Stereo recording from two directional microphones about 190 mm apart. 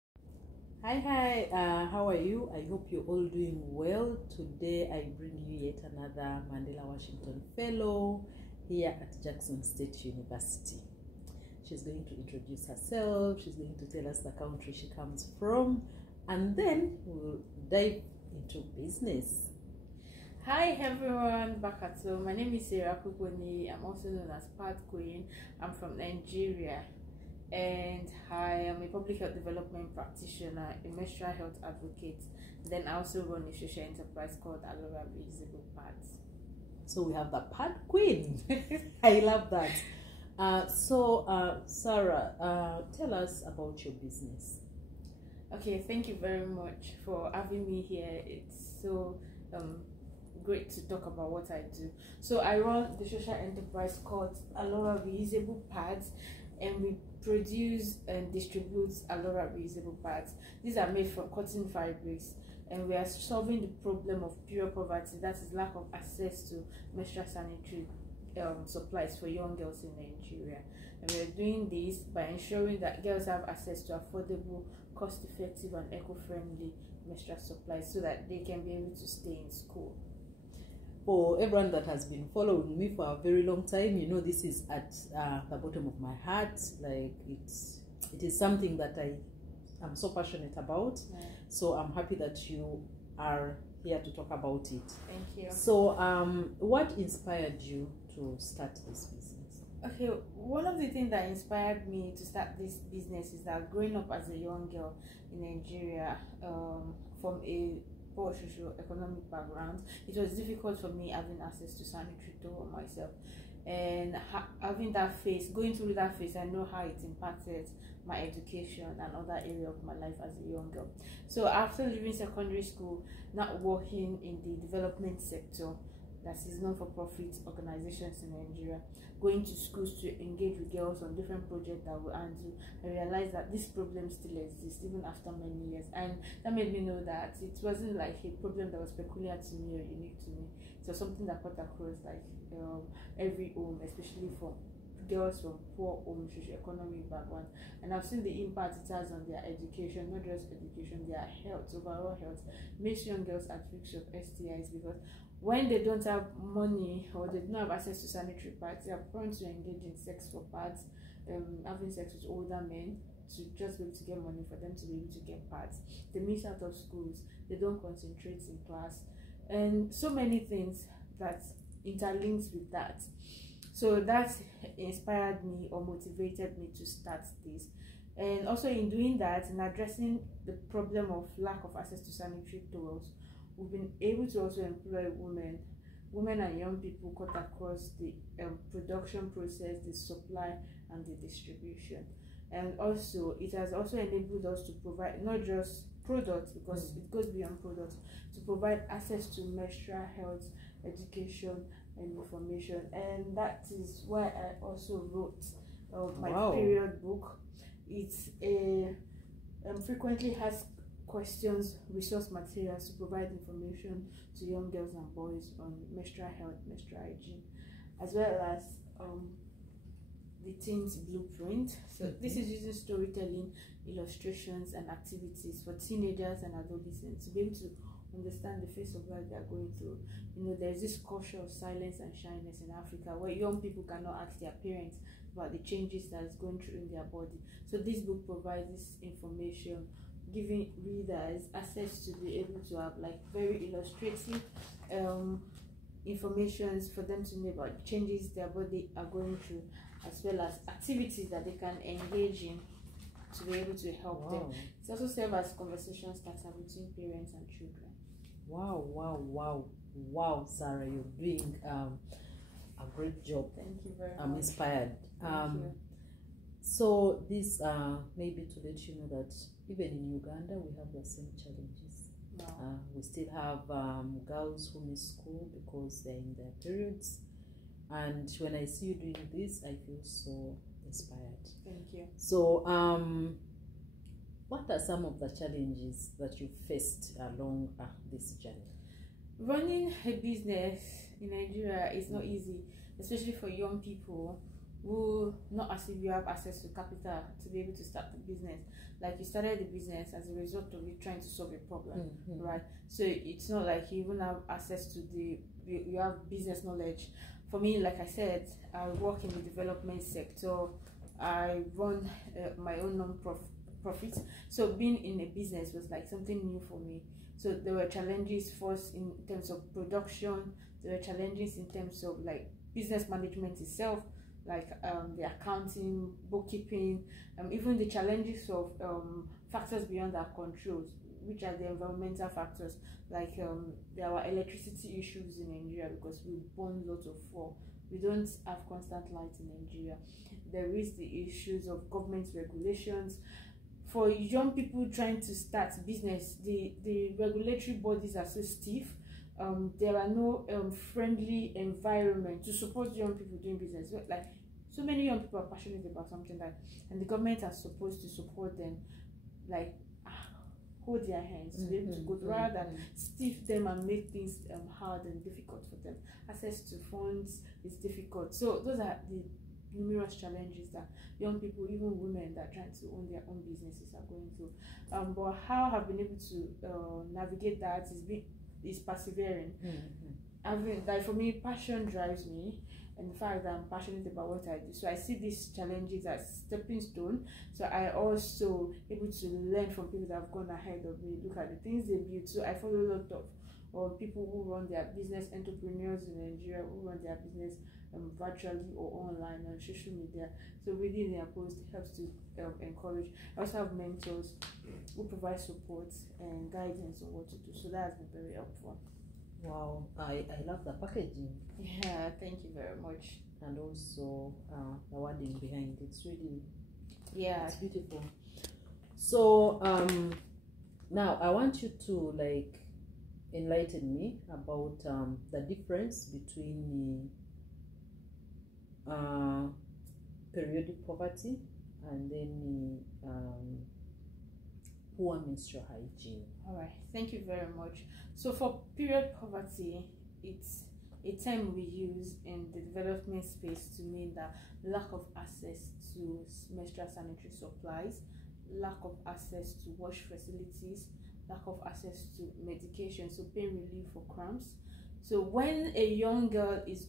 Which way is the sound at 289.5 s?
15° right (ahead or behind).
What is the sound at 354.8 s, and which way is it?
A woman's voice, 10° right (ahead or behind).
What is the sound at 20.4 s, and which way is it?
A woman's voice, 15° right (ahead or behind).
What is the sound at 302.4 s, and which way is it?
Speech, 15° right (ahead or behind).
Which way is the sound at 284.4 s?
15° left (ahead or behind).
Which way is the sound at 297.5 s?
10° right (ahead or behind).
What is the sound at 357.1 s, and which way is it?
A woman's voice, 15° right (ahead or behind).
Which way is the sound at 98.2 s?
5° left (ahead or behind).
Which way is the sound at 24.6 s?
15° right (ahead or behind).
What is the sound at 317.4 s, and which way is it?
Speech, 15° right (ahead or behind).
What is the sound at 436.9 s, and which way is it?
A woman's voice, 15° right (ahead or behind).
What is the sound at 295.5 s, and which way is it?
A woman's voice, 15° right (ahead or behind).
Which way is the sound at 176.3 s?
15° right (ahead or behind).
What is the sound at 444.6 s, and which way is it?
A woman's voice, 15° right (ahead or behind).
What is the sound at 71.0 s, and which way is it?
Speech, 15° right (ahead or behind).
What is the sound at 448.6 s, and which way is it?
A woman's voice, 15° right (ahead or behind).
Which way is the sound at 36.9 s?
15° left (ahead or behind).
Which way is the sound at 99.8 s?
15° right (ahead or behind).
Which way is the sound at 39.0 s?
20° left (ahead or behind).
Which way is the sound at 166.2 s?
10° right (ahead or behind).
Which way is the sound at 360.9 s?
10° right (ahead or behind).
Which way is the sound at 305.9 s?
15° right (ahead or behind).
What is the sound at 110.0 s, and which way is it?
A woman's voice, 15° right (ahead or behind).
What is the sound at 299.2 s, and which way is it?
Speech, 15° right (ahead or behind).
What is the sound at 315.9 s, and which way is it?
Speech, 15° right (ahead or behind).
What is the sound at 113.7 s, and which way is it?
A woman's voice, 15° right (ahead or behind).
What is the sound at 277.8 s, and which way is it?
Speech, 15° left (ahead or behind).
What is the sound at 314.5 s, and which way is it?
Speech, 15° right (ahead or behind).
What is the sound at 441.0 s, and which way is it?
A woman's voice, 15° right (ahead or behind).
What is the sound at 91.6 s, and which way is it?
Speech, 20° left (ahead or behind).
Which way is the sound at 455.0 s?
15° right (ahead or behind).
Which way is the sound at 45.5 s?
15° right (ahead or behind).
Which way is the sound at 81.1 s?
20° left (ahead or behind).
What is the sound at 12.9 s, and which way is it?
A woman's voice, 15° left (ahead or behind).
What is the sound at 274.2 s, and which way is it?
Speech, 15° left (ahead or behind).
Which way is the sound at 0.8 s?
15° left (ahead or behind).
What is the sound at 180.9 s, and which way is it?
Speech, 15° right (ahead or behind).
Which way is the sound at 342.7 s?
10° right (ahead or behind).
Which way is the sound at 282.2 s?
15° left (ahead or behind).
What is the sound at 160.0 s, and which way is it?
Speech, 10° right (ahead or behind).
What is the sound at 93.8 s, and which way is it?
A woman's voice, 20° left (ahead or behind).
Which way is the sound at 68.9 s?
15° right (ahead or behind).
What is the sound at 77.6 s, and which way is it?
Speech, 15° right (ahead or behind).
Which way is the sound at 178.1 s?
15° right (ahead or behind).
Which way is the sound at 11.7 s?
15° left (ahead or behind).